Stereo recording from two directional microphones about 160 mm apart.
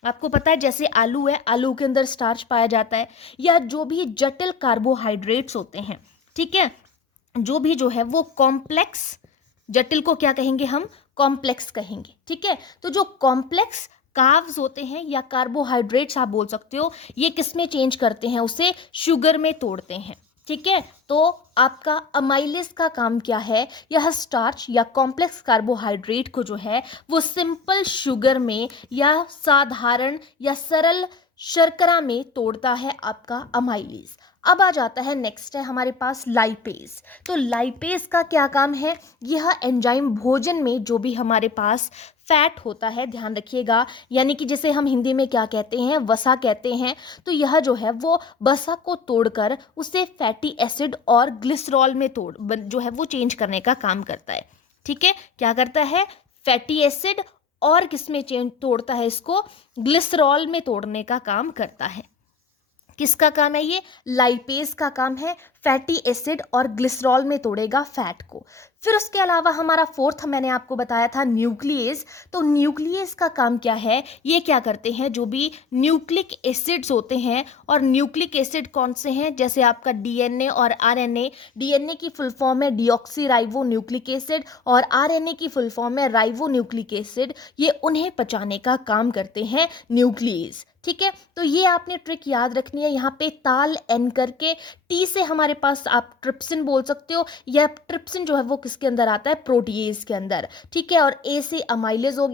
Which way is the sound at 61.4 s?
45° left (ahead or behind).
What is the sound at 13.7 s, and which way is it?
A woman's voice, 50° left (ahead or behind).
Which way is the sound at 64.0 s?
25° left (ahead or behind).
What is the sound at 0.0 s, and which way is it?
A woman's voice, 50° left (ahead or behind).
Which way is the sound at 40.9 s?
35° left (ahead or behind).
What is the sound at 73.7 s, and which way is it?
A woman's voice, 35° left (ahead or behind).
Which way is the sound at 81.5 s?
30° left (ahead or behind).